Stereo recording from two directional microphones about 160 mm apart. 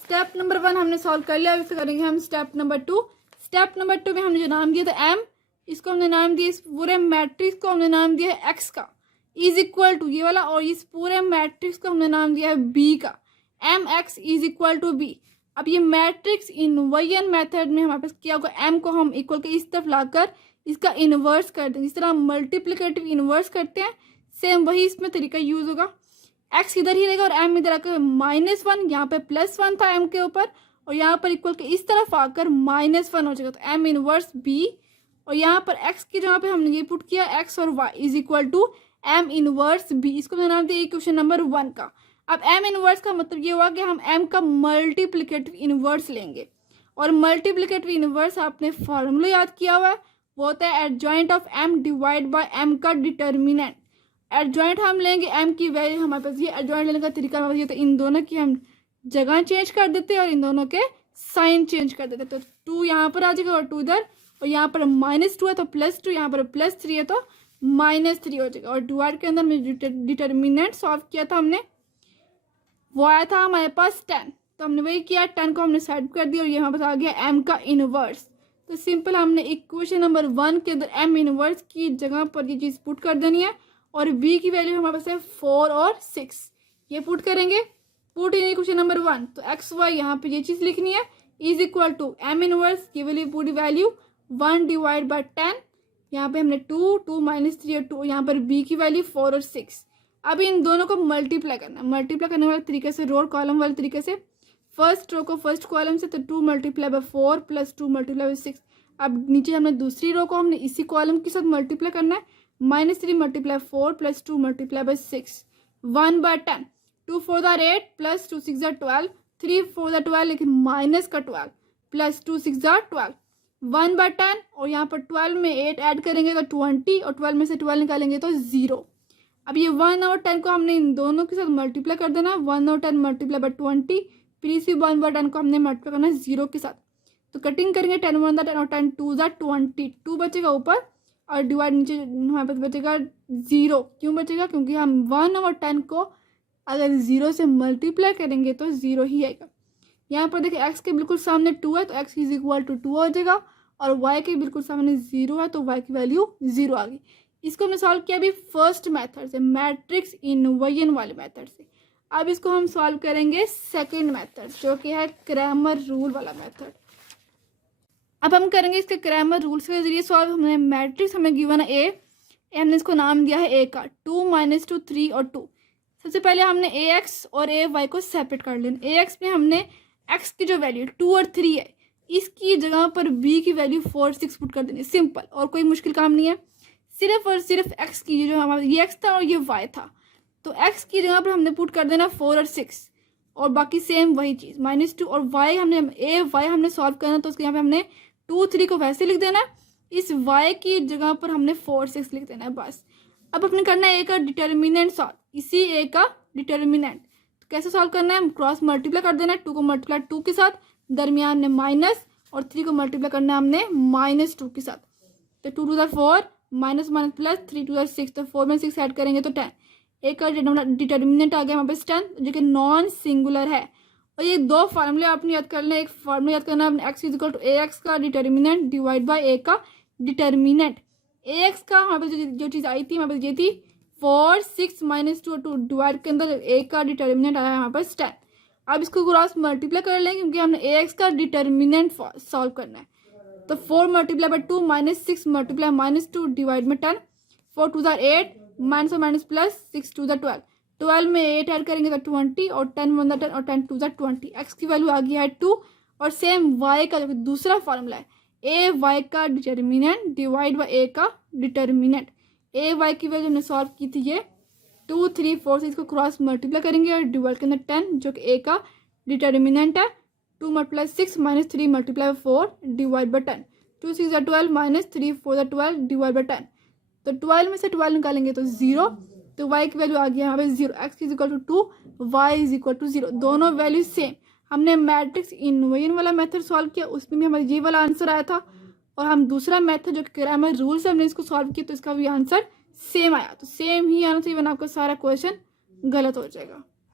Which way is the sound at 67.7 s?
30° right (ahead or behind).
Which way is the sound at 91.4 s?
30° right (ahead or behind).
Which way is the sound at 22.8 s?
35° right (ahead or behind).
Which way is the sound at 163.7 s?
25° right (ahead or behind).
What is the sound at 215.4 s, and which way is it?
A woman's voice, 35° right (ahead or behind).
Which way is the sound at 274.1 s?
30° right (ahead or behind).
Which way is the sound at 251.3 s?
25° right (ahead or behind).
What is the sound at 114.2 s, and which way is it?
A woman's voice, 35° right (ahead or behind).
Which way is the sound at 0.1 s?
20° right (ahead or behind).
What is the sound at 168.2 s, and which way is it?
A woman's voice, 45° right (ahead or behind).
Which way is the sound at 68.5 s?
30° right (ahead or behind).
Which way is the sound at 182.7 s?
45° right (ahead or behind).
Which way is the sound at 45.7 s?
35° right (ahead or behind).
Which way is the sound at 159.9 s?
30° right (ahead or behind).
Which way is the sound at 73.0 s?
40° right (ahead or behind).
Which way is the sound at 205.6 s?
40° right (ahead or behind).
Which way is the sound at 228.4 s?
30° right (ahead or behind).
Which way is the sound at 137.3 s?
30° right (ahead or behind).